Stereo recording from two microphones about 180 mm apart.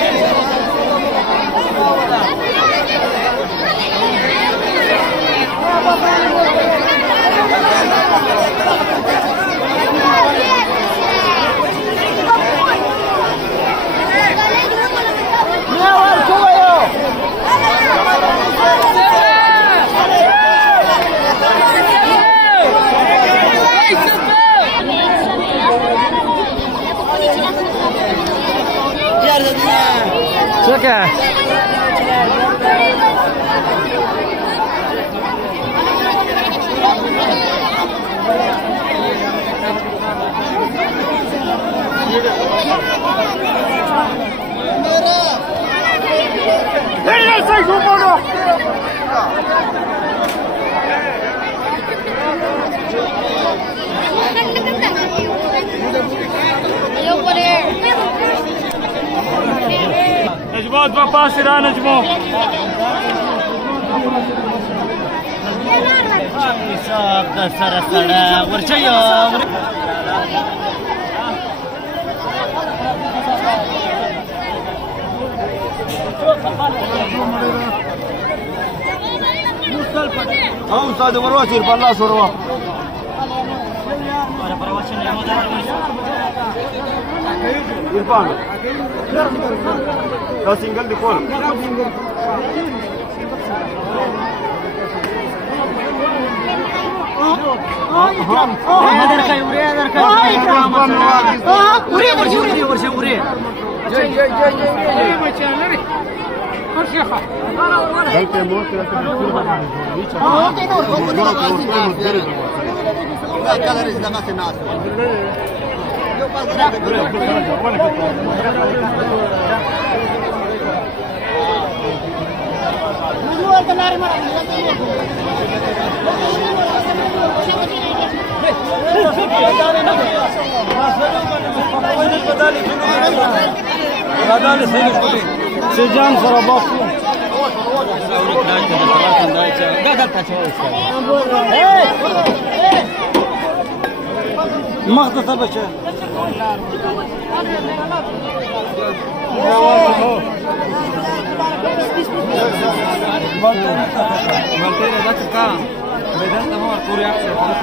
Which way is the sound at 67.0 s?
10° right (ahead or behind).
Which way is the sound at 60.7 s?
35° right (ahead or behind).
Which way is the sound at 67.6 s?
5° right (ahead or behind).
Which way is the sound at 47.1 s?
5° right (ahead or behind).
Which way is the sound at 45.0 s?
35° right (ahead or behind).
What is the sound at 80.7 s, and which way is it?
Speech, 30° right (ahead or behind).